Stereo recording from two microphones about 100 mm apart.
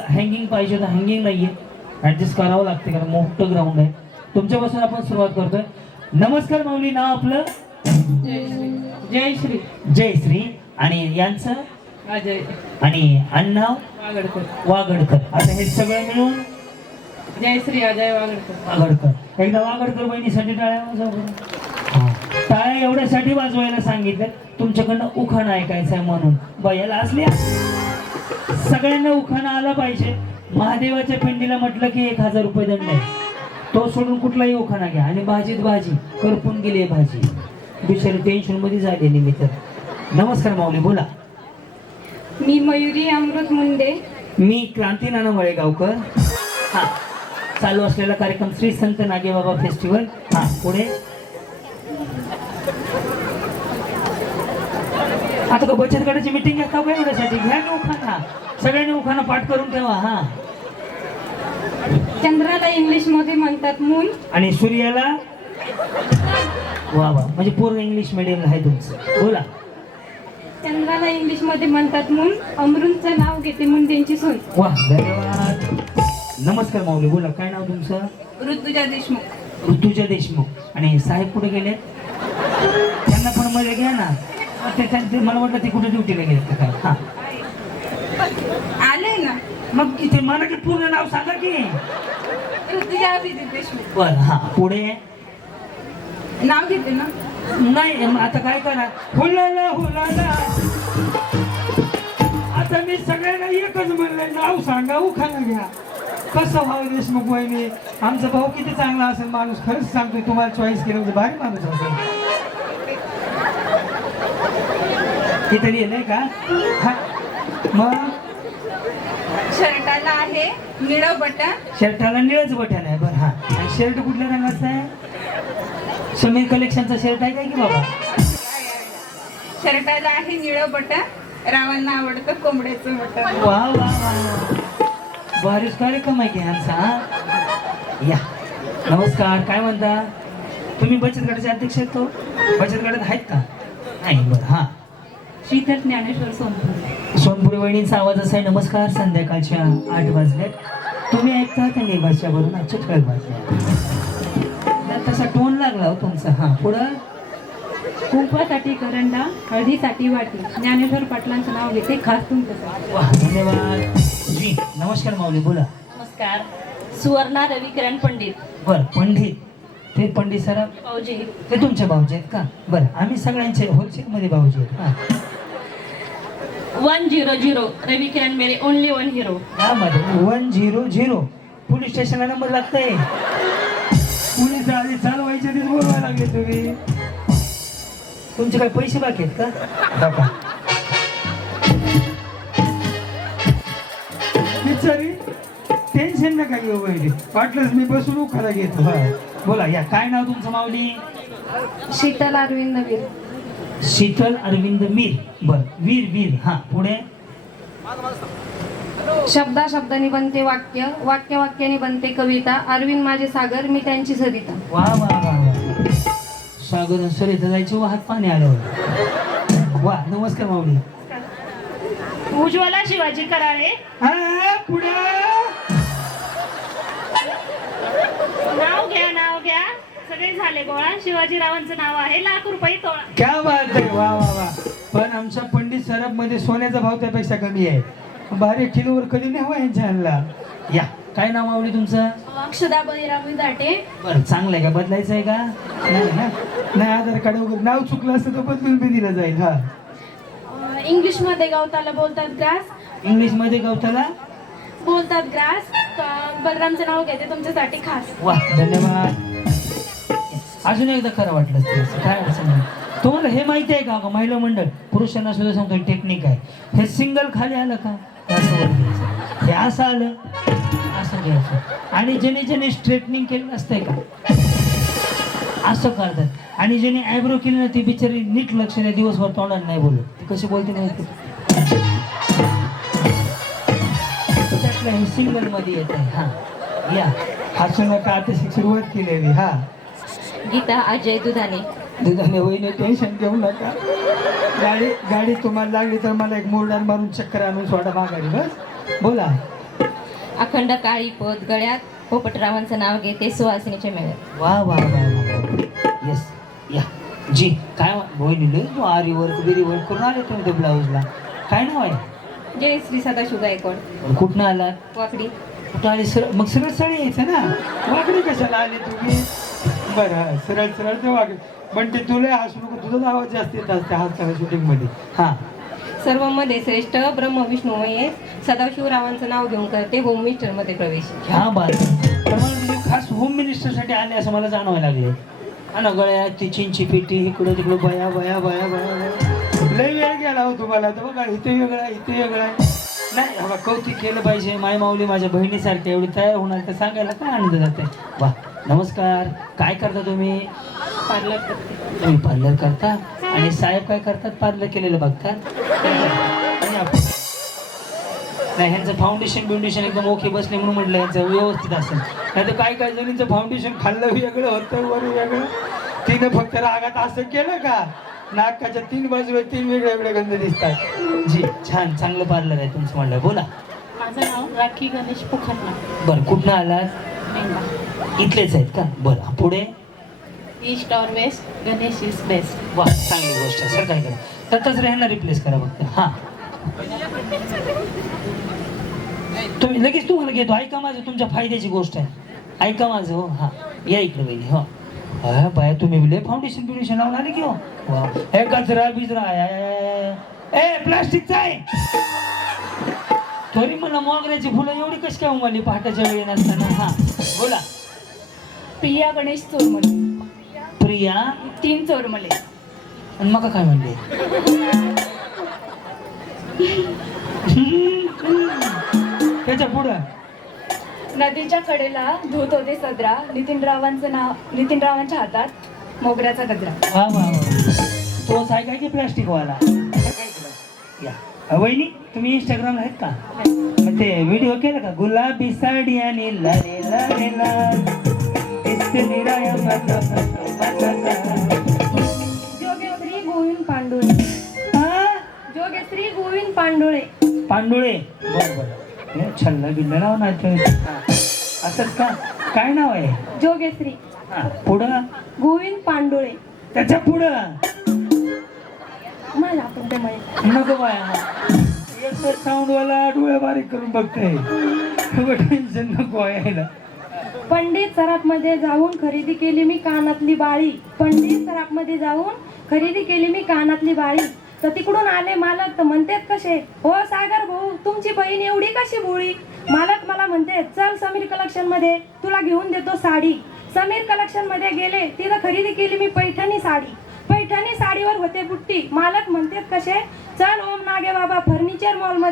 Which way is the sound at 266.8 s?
40° left (ahead or behind).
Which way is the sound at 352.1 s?
45° left (ahead or behind).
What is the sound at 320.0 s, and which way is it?
Speech, 45° left (ahead or behind).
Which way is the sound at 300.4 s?
40° left (ahead or behind).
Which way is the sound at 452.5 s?
30° left (ahead or behind).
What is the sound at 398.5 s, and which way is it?
Speech, 45° left (ahead or behind).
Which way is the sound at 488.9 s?
30° left (ahead or behind).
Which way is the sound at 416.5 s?
45° left (ahead or behind).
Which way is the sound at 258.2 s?
40° left (ahead or behind).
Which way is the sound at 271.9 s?
45° left (ahead or behind).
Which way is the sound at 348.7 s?
40° left (ahead or behind).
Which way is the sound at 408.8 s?
45° left (ahead or behind).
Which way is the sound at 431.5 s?
25° left (ahead or behind).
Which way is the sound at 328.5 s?
40° left (ahead or behind).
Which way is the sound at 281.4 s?
40° left (ahead or behind).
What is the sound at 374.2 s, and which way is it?
Speech, 40° left (ahead or behind).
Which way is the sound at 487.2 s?
30° left (ahead or behind).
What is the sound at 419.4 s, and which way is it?
A man's voice, 40° left (ahead or behind).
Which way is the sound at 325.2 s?
40° left (ahead or behind).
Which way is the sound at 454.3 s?
30° left (ahead or behind).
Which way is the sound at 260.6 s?
45° left (ahead or behind).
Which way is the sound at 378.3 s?
45° left (ahead or behind).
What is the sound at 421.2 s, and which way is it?
Speech, 45° left (ahead or behind).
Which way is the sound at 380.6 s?
45° left (ahead or behind).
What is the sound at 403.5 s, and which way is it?
A man's voice, 45° left (ahead or behind).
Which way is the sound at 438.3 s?
35° left (ahead or behind).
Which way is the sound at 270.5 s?
45° left (ahead or behind).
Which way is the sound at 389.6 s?
45° left (ahead or behind).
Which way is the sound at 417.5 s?
45° left (ahead or behind).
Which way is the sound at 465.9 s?
20° left (ahead or behind).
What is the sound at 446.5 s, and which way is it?
Speech, 20° left (ahead or behind).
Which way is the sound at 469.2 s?
30° left (ahead or behind).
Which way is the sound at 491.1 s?
30° left (ahead or behind).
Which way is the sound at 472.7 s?
25° left (ahead or behind).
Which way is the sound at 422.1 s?
45° left (ahead or behind).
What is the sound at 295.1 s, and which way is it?
A woman's voice, 40° left (ahead or behind).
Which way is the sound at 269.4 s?
40° left (ahead or behind).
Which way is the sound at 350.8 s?
20° left (ahead or behind).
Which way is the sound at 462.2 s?
30° left (ahead or behind).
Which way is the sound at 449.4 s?
30° left (ahead or behind).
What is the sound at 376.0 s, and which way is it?
Speech, 45° left (ahead or behind).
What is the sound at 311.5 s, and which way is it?
Speech, 40° left (ahead or behind).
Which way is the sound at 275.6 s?
45° left (ahead or behind).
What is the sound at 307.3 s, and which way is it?
Speech, 45° left (ahead or behind).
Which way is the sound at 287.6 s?
40° left (ahead or behind).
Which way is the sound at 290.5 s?
40° left (ahead or behind).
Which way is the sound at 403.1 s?
40° left (ahead or behind).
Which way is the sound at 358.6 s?
40° left (ahead or behind).